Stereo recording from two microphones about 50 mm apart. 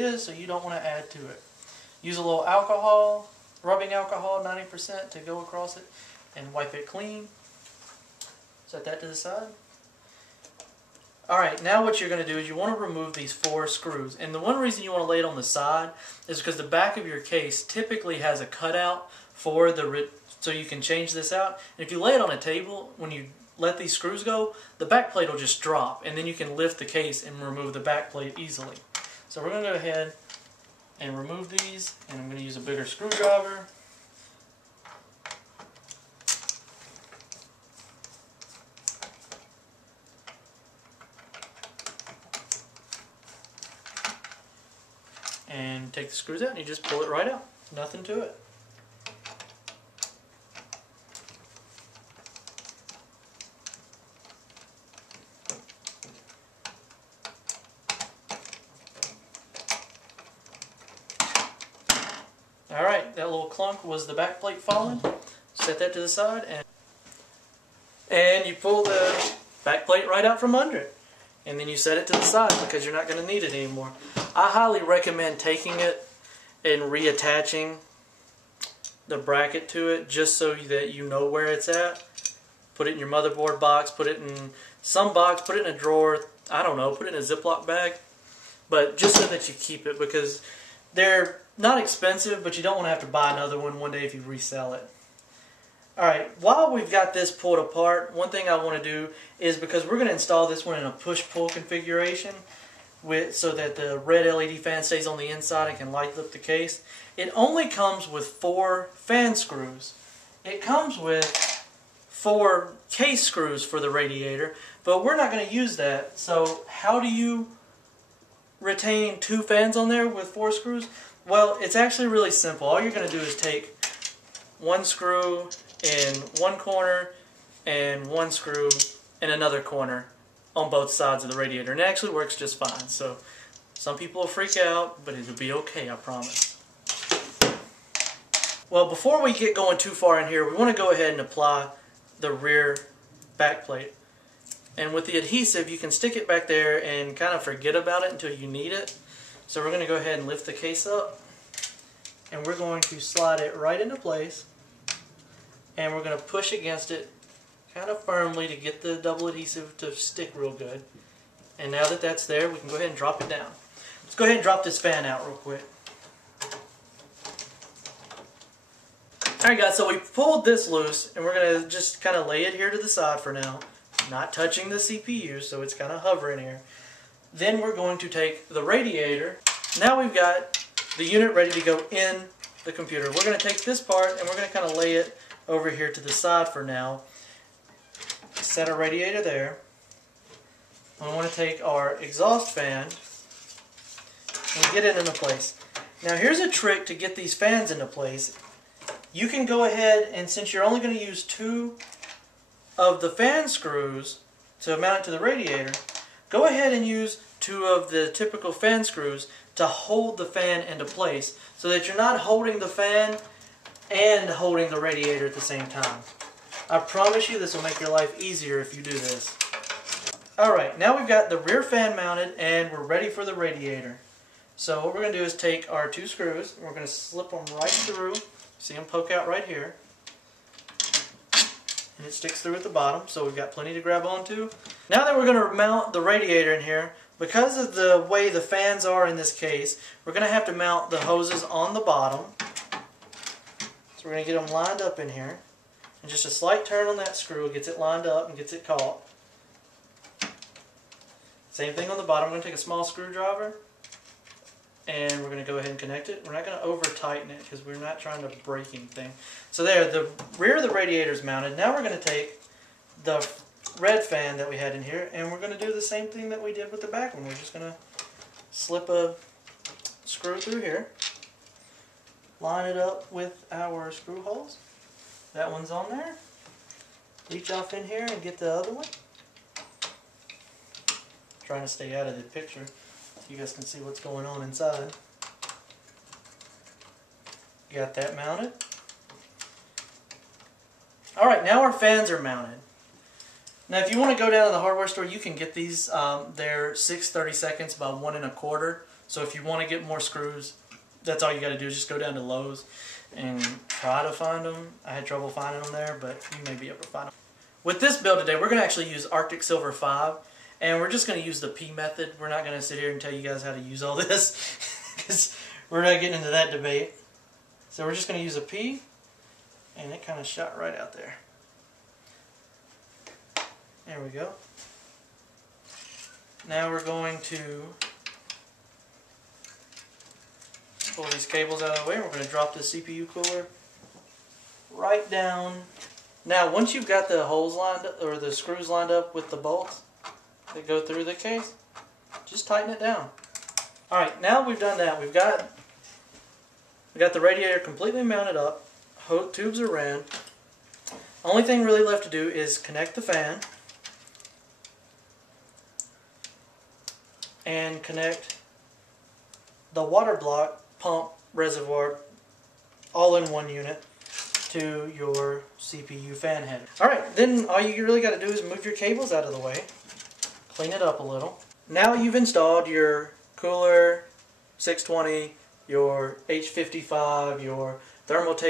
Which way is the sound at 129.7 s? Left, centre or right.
Centre.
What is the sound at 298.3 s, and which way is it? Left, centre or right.
Speech, centre.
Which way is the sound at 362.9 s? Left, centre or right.
Left.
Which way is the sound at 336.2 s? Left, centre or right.
Left.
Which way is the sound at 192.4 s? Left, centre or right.
Centre.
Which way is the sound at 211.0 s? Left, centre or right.
Left.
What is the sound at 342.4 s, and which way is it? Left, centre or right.
Speech, left.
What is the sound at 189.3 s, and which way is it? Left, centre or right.
Speech, centre.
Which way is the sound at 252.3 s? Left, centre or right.
Left.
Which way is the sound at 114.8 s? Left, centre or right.
Left.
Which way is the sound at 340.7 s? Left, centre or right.
Left.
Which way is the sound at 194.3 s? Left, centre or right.
Centre.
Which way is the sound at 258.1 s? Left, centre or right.
Centre.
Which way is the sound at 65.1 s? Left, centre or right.
Left.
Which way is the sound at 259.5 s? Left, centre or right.
Left.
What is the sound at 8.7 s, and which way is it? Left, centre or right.
Speech, centre.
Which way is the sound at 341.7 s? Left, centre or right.
Centre.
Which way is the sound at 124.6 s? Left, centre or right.
Left.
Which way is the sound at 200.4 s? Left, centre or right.
Centre.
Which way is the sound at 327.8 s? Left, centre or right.
Centre.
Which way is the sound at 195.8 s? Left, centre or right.
Centre.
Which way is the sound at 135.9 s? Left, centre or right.
Centre.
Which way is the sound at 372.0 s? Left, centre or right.
Left.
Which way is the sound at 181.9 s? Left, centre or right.
Left.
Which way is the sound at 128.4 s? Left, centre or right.
Centre.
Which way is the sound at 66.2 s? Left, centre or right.
Centre.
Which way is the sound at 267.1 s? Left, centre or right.
Centre.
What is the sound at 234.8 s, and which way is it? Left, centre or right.
Speech, left.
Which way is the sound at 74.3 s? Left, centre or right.
Left.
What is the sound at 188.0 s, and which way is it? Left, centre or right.
Drawer open or close, centre.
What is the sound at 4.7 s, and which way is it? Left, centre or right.
Speech, centre.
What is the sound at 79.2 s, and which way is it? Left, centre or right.
Speech, left.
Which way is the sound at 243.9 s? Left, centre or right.
Centre.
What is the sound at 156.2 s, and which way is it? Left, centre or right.
Speech, left.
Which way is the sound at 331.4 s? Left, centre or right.
Centre.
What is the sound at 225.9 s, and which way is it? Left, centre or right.
Speech, left.